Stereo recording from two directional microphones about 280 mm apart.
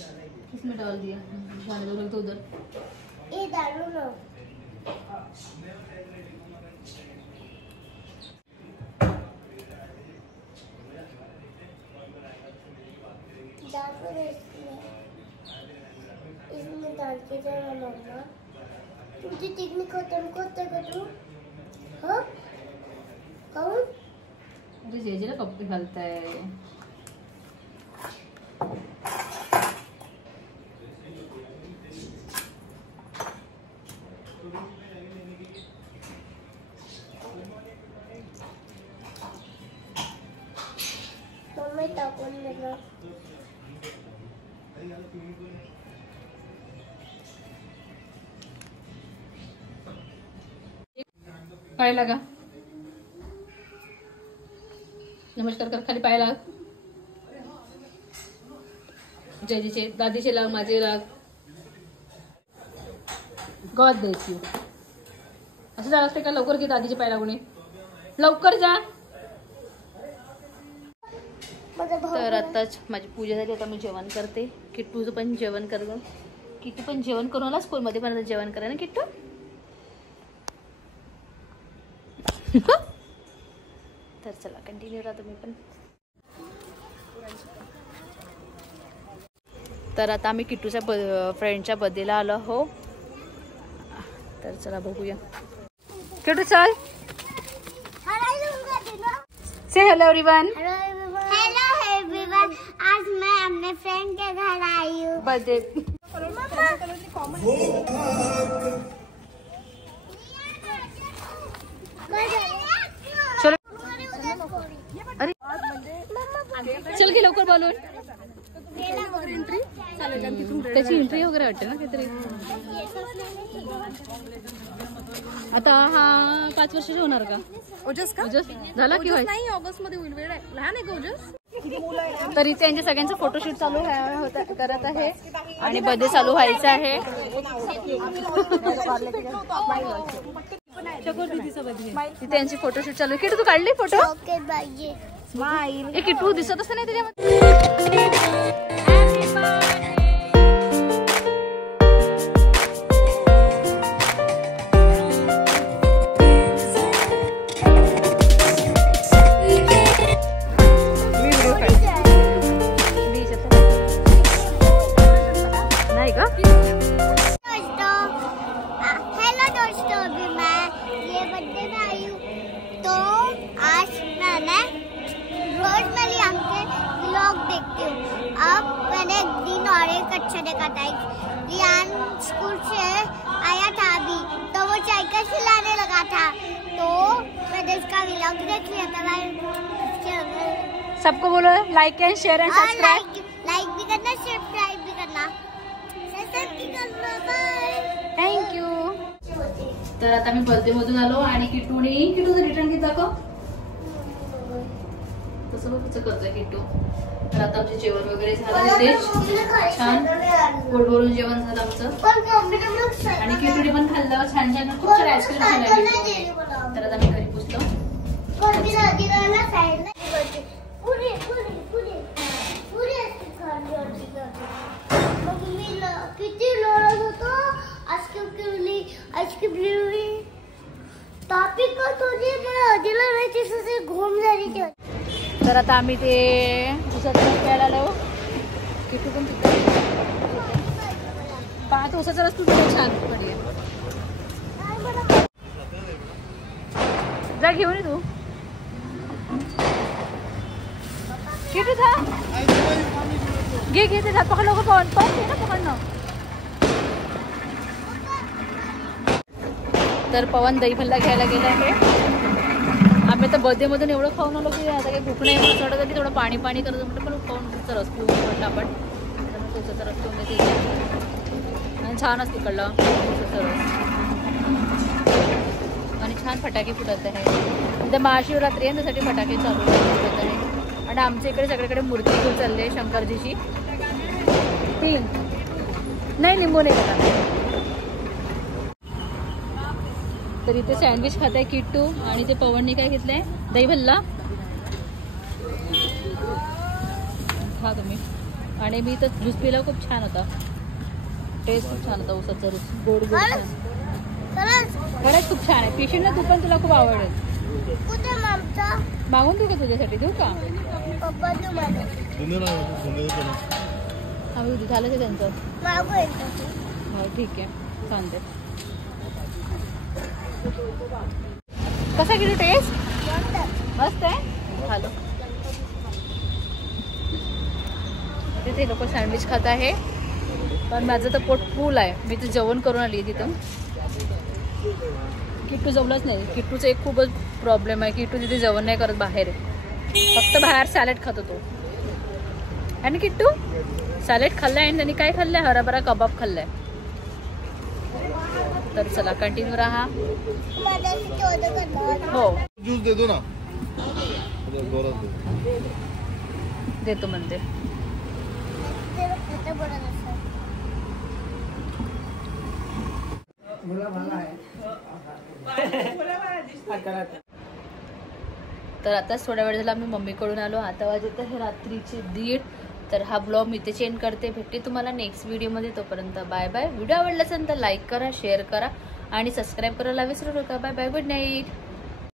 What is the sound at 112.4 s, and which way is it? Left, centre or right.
Children playing, right.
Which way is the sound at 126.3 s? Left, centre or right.
Right.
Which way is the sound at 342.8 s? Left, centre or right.
Centre.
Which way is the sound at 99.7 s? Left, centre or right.
Centre.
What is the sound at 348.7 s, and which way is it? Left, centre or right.
Speech, centre.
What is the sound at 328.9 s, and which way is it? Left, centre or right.
Speech, centre.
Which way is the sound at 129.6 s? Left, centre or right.
Centre.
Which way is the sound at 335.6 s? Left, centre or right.
Centre.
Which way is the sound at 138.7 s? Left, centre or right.
Centre.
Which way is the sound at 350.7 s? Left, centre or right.
Right.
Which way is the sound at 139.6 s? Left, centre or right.
Centre.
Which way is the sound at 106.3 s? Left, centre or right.
Centre.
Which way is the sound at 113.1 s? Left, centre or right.
Centre.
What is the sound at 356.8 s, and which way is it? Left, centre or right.
Speech, centre.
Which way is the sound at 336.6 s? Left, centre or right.
Centre.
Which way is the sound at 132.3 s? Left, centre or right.
Centre.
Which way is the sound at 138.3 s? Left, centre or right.
Centre.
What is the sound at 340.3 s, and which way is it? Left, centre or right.
Speech, centre.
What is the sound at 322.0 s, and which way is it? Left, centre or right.
Speech, centre.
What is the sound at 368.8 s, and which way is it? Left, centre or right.
A woman's voice, centre.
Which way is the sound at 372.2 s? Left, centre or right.
Centre.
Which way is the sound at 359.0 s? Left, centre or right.
Centre.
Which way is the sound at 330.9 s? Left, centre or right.
Centre.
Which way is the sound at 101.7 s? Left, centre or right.
Centre.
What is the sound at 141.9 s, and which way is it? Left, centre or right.
A woman's voice, centre.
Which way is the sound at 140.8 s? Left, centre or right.
Centre.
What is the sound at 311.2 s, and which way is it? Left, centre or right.
Speech, centre.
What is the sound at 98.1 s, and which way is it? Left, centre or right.
Children playing, centre.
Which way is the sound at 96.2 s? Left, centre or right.
Centre.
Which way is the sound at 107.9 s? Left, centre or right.
Centre.